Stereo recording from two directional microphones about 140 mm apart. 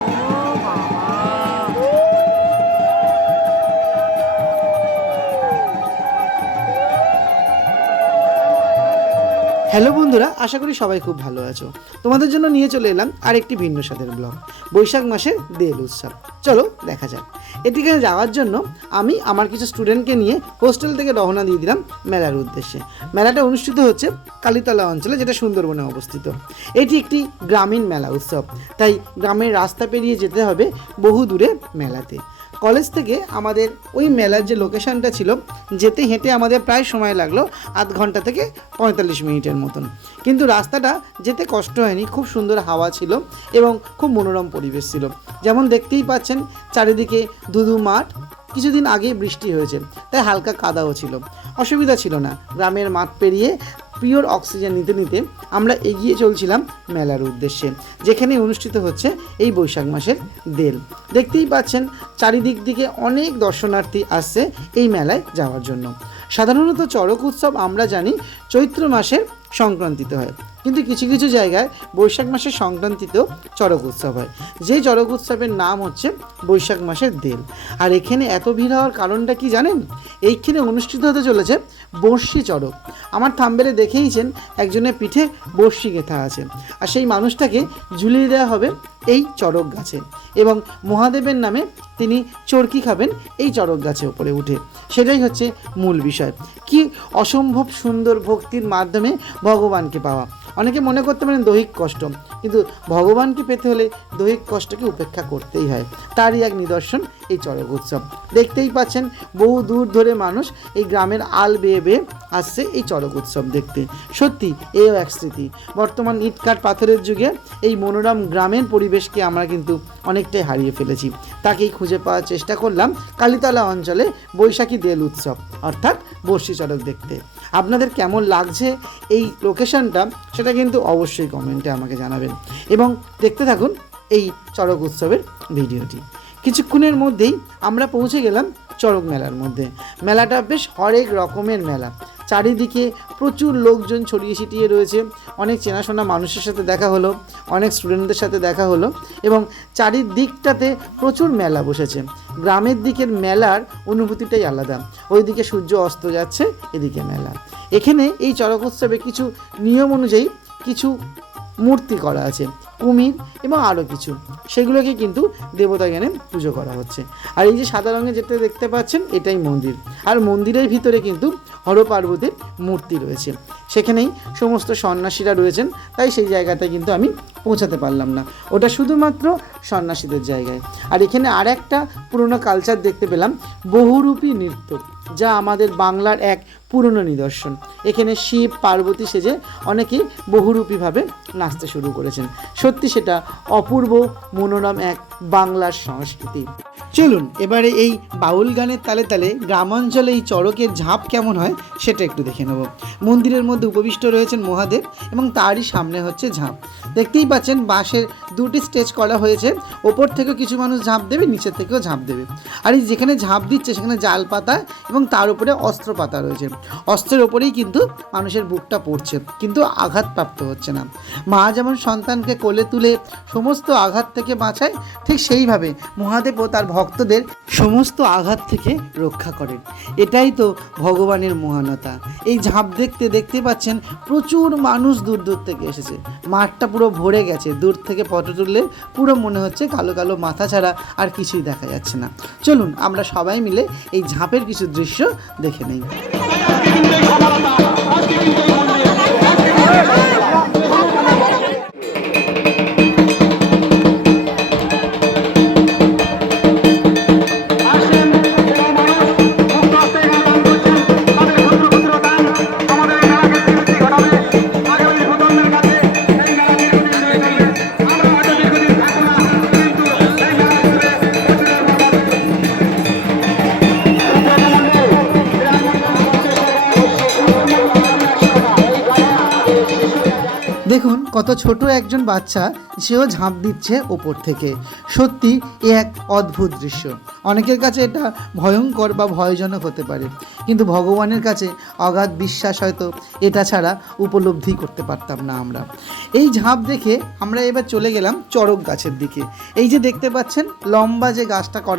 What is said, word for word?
Hello বন্ধুরা, আশা করি সবাই খুব ভালো আছো। তোমাদের জন্য নিয়ে চলে এলাম আরেকটি ভিন্ন স্বাদের ব্লগ, বৈশাখ মাসের দেল উৎসব। চলো দেখা যাক। এটিকে যাওয়ার জন্য আমি আমার কিছু স্টুডেন্টকে নিয়ে হোস্টেল থেকে রওনা দিয়ে দিলাম মেলার উদ্দেশ্যে। মেলাটা অনুষ্ঠিত হচ্ছে কালীতলা অঞ্চলে, যেটা সুন্দরবনে অবস্থিত। এটি একটি গ্রামীণ মেলা উৎসব, তাই গ্রামের রাস্তা পেরিয়ে যেতে হবে বহু দূরে মেলাতে। কলেজ থেকে আমাদের ওই মেলার যে লোকেশানটা ছিল, যেতে হেঁটে আমাদের প্রায় সময় লাগলো আধ ঘন্টা থেকে পঁয়তাল্লিশ মিনিটের মতন। কিন্তু রাস্তাটা যেতে কষ্ট হয়নি, খুব সুন্দর হাওয়া ছিল এবং খুব মনোরম পরিবেশ ছিল। যেমন দেখতেই পাচ্ছেন চারিদিকে ধুধু মাঠ, কিছুদিন আগেই বৃষ্টি হয়েছে তাই হালকা কাদাও ছিল, অসুবিধা ছিল না। গ্রামের মাঠ পেরিয়ে পিওর অক্সিজেন নিতে নিতে আমরা এগিয়ে চলছিলাম মেলার উদ্দেশ্যে, যেখানে অনুষ্ঠিত হচ্ছে এই বৈশাখ মাসের দেল। দেখতেই পাচ্ছেন চারিদিক দিকে অনেক দর্শনার্থী আসছে এই মেলায় যাওয়ার জন্য। সাধারণত চড়ক উৎসব আমরা জানি চৈত্র মাসের সংক্রান্তিতে হয়, কিন্তু কিছু কিছু জায়গায় বৈশাখ মাসের সংক্রান্তিতেও চড়ক উৎসব হয়। যেই চড়ক উৎসবের নাম হচ্ছে বৈশাখ মাসের দেল। আর এখানে এত ভিড় হওয়ার কারণটা কি জানেন? এইখানে অনুষ্ঠিত হতে চলেছে বর্ষি চড়ক। আমার থাম্বেলে দেখেইছেন একজনের পিঠে বর্ষি গেঁথা আছে, আর সেই মানুষটাকে ঝুলিয়ে দেওয়া হবে এই চড়ক গাছে এবং মহাদেবের নামে তিনি চরকি খাবেন এই চড়ক গাছে ওপরে উঠে। সেটাই হচ্ছে মূল বিষয়। কি অসম্ভব সুন্দর ভক্তির মাধ্যমে ভগবানকে পাওয়া। অনেকে মনে করতে পারেন দৈহিক কষ্ট, কিন্তু ভগবানকে পেতে হলে দৈহিক কষ্টকে উপেক্ষা করতেই হয়। তারই এক নিদর্শন এই চড়ক উৎসব। দেখতেই পাচ্ছেন বহু দূর ধরে মানুষ এই গ্রামের আল বেয়ে বেয়ে আসছে এই চড়ক উৎসব দেখতে। সত্যি এও এক স্মৃতি। বর্তমান ইটকাট পাথরের যুগে এই মনোরম গ্রামের পরিবেশকে আমরা কিন্তু অনেকটাই হারিয়ে ফেলেছি। তাকেই খুঁজে পাওয়ার চেষ্টা করলাম কালীতলা অঞ্চলে বৈশাখী দেল উৎসব অর্থাৎ বর্ষি চড়ক দেখতে। আপনাদের কেমন লাগছে এই লোকেশনটা সেটা কিন্তু অবশ্যই কমেন্টে আমাকে জানাবেন এবং দেখতে থাকুন এই চড়ক উৎসবের ভিডিওটি। কিছুক্ষণের মধ্যেই আমরা পৌঁছে গেলাম চড়ক মেলার মধ্যে। মেলাটা বেশ হরেক রকমের মেলা, চারিদিকে প্রচুর লোকজন ছড়িয়ে ছিটিয়ে রয়েছে। অনেক চেনাশোনা মানুষের সাথে দেখা হলো, অনেক স্টুডেন্টদের সাথে দেখা হলো এবং চারিদিকটাতে প্রচুর মেলা বসেছে। গ্রামের দিকের মেলার অনুভূতিটাই আলাদা। ওইদিকে সূর্য অস্ত যাচ্ছে, এদিকে মেলা। এখানে এই চড়ক উৎসবে কিছু নিয়ম অনুযায়ী কিছু মূর্তি করা আছে, কুমির এবং আরও কিছু, সেগুলোকে কিন্তু দেবতা জ্ঞানে পুজো করা হচ্ছে। আর এই যে সাদা রঙে যেটা দেখতে পাচ্ছেন এটাই মন্দির। আর মন্দিরের ভিতরে কিন্তু হর পার্বতীর মূর্তি রয়েছে, সেখানেই সমস্ত সন্ন্যাসীরা রয়েছেন, তাই সেই জায়গাতে কিন্তু আমি পৌঁছাতে পারলাম না, ওটা শুধুমাত্র সন্ন্যাসীদের জায়গায়। আর এখানে আর একটা পুরনো কালচার দেখতে পেলাম, বহুরূপী নৃত্য, যা আমাদের বাংলার এক পুরনো নিদর্শন। এখানে শিব পার্বতী সেজে অনেকেই বহুরূপীভাবে নাচতে শুরু করেছেন। সত্যি সেটা অপূর্ব মনোরম এক বাংলার সংস্কৃতি। চলুন এবারে এই বাউল গানের তালে তালে গ্রামাঞ্চলে এই চড়কের ঝাঁপ কেমন হয় সেটা একটু দেখে নেব। মন্দিরের মধ্যে উপবিষ্ট রয়েছেন মহাদেব এবং তারই সামনে হচ্ছে ঝাঁপ। দেখতেই পাচ্ছেন বাঁশের দুটি স্টেজ করা হয়েছে, ওপর থেকেও কিছু মানুষ ঝাঁপ দেবে, নিচের থেকেও ঝাঁপ দেবে। আর এই যেখানে ঝাঁপ দিচ্ছে সেখানে জাল পাতা এবং তার উপরে অস্ত্র পাতা রয়েছে। অস্ত্রের ওপরেই কিন্তু মানুষের বুকটা পড়ছে, কিন্তু আঘাতপ্রাপ্ত হচ্ছে না। মা যেমন সন্তানকে কোলে তুলে সমস্ত আঘাত থেকে বাঁচায়, ঠিক সেইভাবে মহাদেবও তার ভক্তদের সমস্ত আঘাত থেকে রক্ষা করেন। এটাই তো ভগবানের মহানতা। এই ঝাঁপ দেখতে দেখতে পাচ্ছেন প্রচুর মানুষ দূর দূর থেকে এসেছে, মাঠটা পুরো ভরে গেছে। দূর থেকে ফটো তুললে পুরো মনে হচ্ছে কালো কালো মাথা ছাড়া আর কিছুই দেখা যাচ্ছে না। চলুন আমরা সবাই মিলে এই ঝাঁপের কিছু দৃশ্য দেখে নেই। দেখুন কত ছোট একজন বাচ্চা, সেও ঝাঁপ দিচ্ছে ওপর থেকে। সত্যি এ এক অদ্ভুত দৃশ্য। অনেকের কাছে এটা ভয়ঙ্কর বা ভয়জনক হতে পারে, কিন্তু ভগবানের কাছে অগাধ বিশ্বাস হয়তো এটা ছাড়া উপলব্ধি করতে পারতাম না আমরা। এই ঝাঁপ দেখে আমরা এবার চলে গেলাম চড়ক গাছের দিকে। এই যে দেখতে পাচ্ছেন লম্বা যে গাছটা করা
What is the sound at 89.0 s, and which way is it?
Speech, 60° right (ahead or behind).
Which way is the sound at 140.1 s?
45° right (ahead or behind).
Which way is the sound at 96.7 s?
45° right (ahead or behind).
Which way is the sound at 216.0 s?
35° right (ahead or behind).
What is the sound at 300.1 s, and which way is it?
Speech, 35° right (ahead or behind).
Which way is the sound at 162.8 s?
40° right (ahead or behind).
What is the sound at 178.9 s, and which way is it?
Speech, 20° right (ahead or behind).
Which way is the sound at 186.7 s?
35° right (ahead or behind).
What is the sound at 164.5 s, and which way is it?
Speech, 45° right (ahead or behind).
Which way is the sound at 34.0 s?
50° right (ahead or behind).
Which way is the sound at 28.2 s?
45° right (ahead or behind).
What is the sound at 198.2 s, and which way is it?
Speech, 45° right (ahead or behind).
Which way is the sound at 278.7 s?
35° left (ahead or behind).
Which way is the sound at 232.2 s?
45° right (ahead or behind).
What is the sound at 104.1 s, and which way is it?
Speech, 30° right (ahead or behind).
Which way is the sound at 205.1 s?
35° right (ahead or behind).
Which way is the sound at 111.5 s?
45° right (ahead or behind).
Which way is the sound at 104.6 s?
45° right (ahead or behind).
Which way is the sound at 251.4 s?
80° left.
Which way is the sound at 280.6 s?
40° right (ahead or behind).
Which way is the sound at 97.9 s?
20° right (ahead or behind).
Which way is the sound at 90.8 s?
35° right (ahead or behind).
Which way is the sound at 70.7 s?
30° right (ahead or behind).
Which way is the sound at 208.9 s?
40° right (ahead or behind).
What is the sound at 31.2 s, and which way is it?
Speech, 50° right (ahead or behind).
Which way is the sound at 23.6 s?
75° right (ahead or behind).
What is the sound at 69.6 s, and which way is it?
Speech, 50° right (ahead or behind).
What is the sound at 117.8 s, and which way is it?
Speech, 30° right (ahead or behind).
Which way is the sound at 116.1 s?
40° right (ahead or behind).